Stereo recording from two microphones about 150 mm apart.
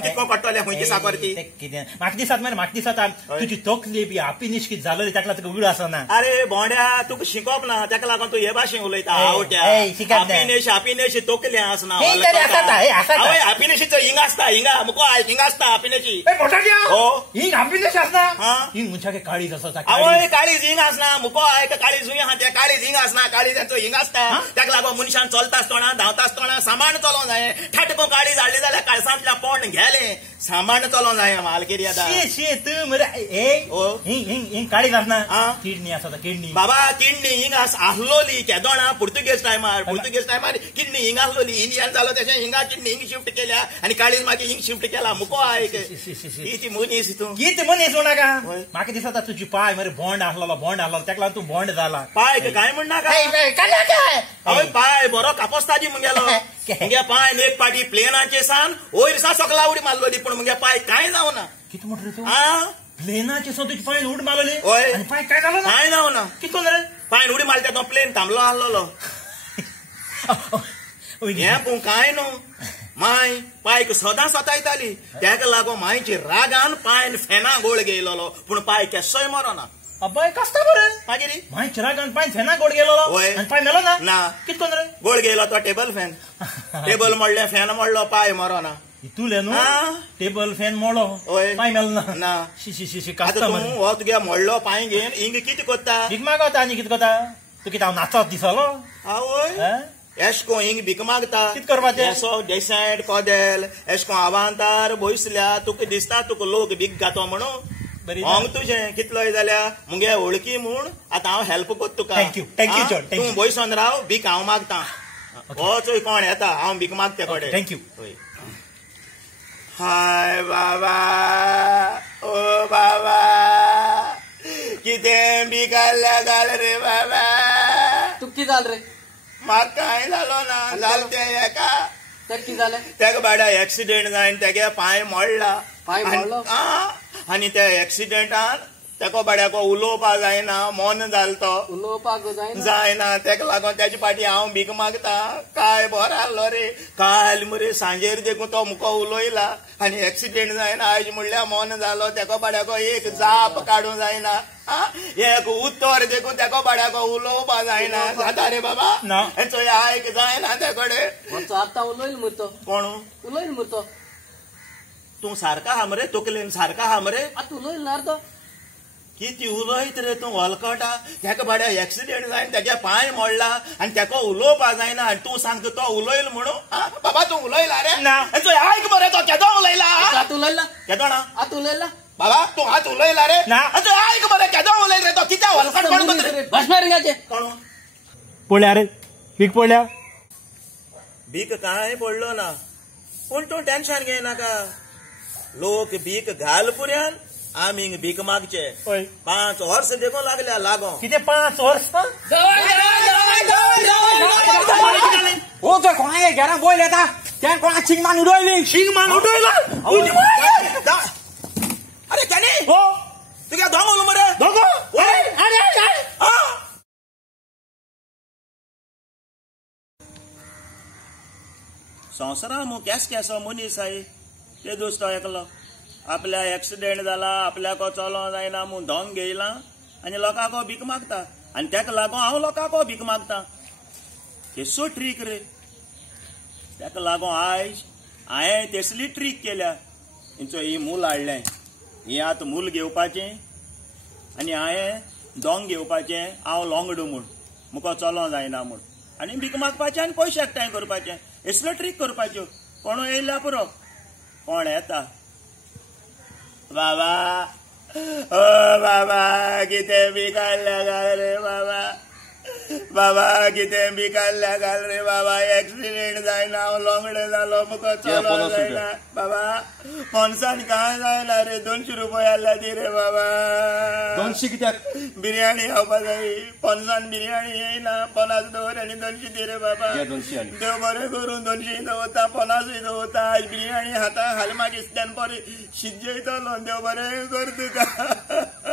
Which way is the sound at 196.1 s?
15° left (ahead or behind).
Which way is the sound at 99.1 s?
15° left (ahead or behind).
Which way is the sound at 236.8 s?
10° left (ahead or behind).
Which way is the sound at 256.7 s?
10° left (ahead or behind).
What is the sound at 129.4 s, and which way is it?
Speech, 15° left (ahead or behind).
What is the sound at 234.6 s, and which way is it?
A man's voice, 15° left (ahead or behind).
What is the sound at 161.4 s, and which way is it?
Speech, 10° right (ahead or behind).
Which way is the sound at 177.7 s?
5° left (ahead or behind).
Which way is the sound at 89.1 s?
Centre (ahead or behind).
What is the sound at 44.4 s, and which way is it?
A man's voice, 10° left (ahead or behind).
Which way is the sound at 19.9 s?
15° left (ahead or behind).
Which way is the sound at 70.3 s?
Centre (ahead or behind).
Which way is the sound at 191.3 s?
15° left (ahead or behind).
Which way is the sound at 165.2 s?
10° left (ahead or behind).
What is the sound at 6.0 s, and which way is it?
A man's voice, 10° left (ahead or behind).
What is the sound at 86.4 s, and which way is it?
A man's voice, centre (ahead or behind).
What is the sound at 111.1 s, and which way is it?
Speech, 10° left (ahead or behind).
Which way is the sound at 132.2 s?
10° right (ahead or behind).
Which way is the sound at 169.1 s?
10° left (ahead or behind).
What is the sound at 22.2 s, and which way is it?
Speech, 15° left (ahead or behind).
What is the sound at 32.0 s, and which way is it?
Speech, 5° left (ahead or behind).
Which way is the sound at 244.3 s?
10° left (ahead or behind).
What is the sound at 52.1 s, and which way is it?
A man's voice, 10° left (ahead or behind).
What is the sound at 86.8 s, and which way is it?
A man's voice, 10° left (ahead or behind).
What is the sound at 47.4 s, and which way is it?
Speech, centre (ahead or behind).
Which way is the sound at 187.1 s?
15° left (ahead or behind).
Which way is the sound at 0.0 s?
15° left (ahead or behind).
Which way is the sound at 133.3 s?
15° left (ahead or behind).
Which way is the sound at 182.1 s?
10° left (ahead or behind).